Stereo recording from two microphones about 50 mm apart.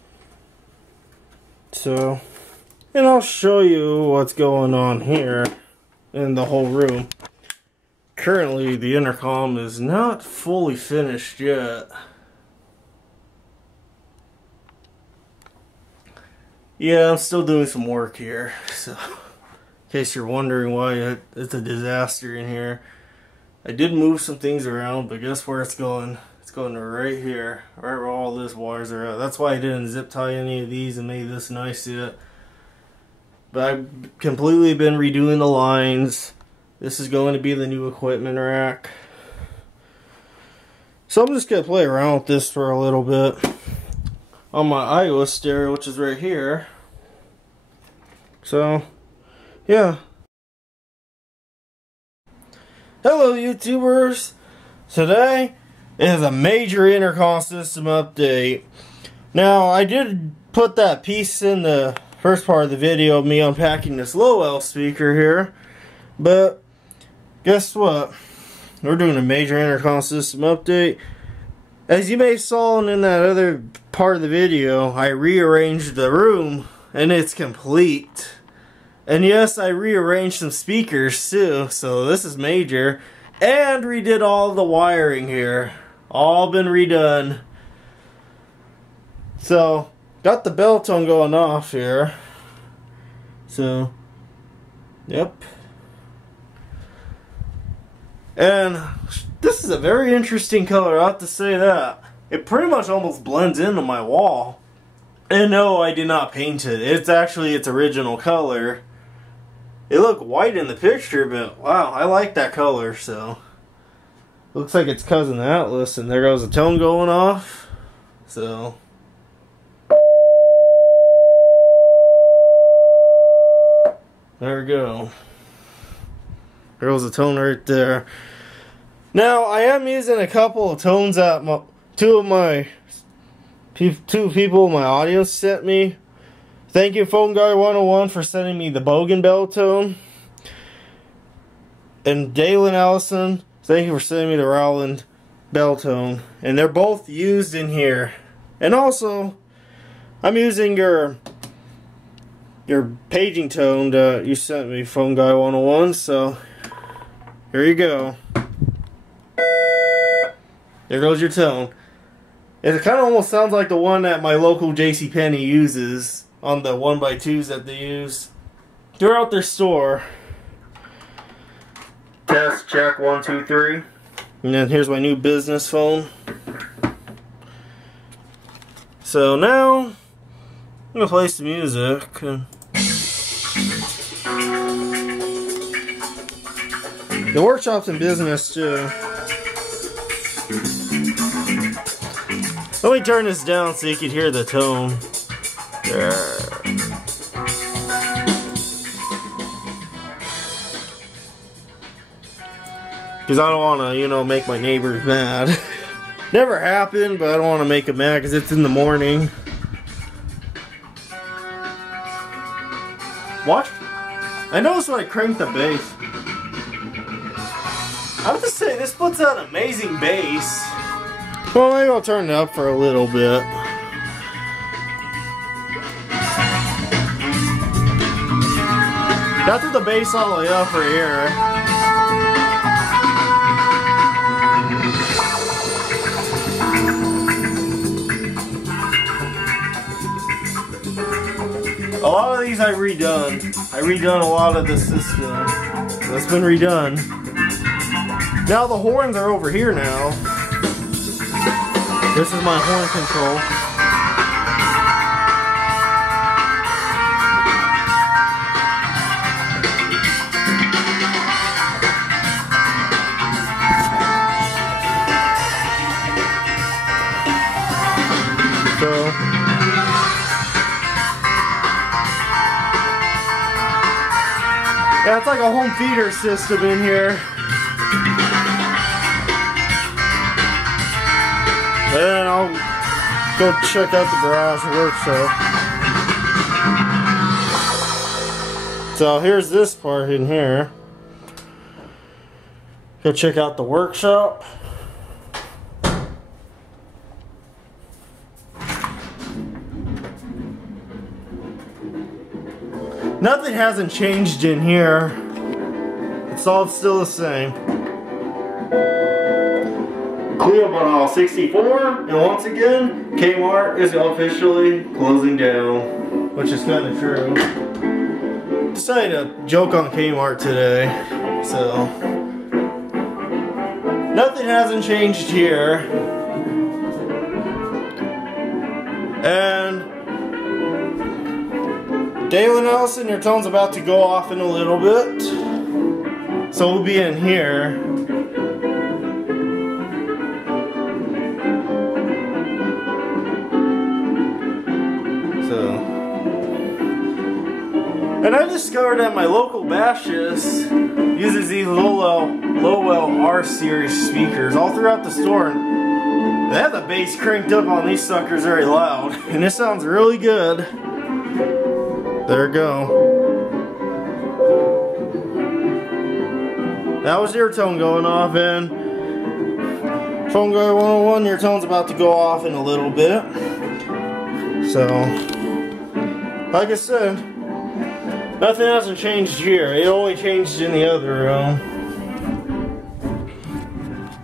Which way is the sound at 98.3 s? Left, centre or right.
Centre.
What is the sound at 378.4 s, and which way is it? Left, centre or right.
A man's voice, right.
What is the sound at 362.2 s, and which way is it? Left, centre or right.
Speech, centre.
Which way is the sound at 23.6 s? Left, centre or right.
Centre.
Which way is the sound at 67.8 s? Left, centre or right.
Centre.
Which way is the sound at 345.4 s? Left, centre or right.
Centre.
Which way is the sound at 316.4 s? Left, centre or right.
Centre.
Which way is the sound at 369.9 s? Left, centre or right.
Centre.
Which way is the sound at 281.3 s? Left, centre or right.
Centre.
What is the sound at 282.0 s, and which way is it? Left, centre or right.
Speech, centre.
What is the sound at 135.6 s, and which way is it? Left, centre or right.
Speech, centre.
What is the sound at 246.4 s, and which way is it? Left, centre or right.
Speech, centre.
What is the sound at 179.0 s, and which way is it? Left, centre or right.
Speech, centre.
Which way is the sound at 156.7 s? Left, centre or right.
Centre.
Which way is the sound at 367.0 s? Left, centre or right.
Centre.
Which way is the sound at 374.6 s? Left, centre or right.
Centre.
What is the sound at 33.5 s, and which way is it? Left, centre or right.
Speech, centre.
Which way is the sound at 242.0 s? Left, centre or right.
Centre.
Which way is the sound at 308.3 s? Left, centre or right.
Centre.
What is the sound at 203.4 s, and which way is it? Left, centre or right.
Speech, centre.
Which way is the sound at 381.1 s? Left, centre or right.
Centre.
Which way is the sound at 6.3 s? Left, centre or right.
Centre.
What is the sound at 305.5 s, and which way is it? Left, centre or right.
Music, centre.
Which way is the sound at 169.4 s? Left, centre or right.
Centre.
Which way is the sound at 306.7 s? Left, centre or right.
Centre.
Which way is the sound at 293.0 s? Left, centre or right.
Centre.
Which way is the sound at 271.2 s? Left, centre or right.
Left.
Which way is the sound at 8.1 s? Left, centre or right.
Right.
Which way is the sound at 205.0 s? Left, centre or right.
Centre.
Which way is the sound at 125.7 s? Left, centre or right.
Centre.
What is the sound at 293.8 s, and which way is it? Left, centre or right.
Speech, centre.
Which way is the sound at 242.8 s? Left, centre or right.
Centre.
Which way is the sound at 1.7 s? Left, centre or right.
Right.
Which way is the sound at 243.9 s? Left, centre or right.
Centre.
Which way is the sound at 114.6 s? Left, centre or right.
Centre.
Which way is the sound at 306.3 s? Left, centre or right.
Right.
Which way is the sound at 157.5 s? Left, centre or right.
Centre.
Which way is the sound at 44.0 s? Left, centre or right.
Centre.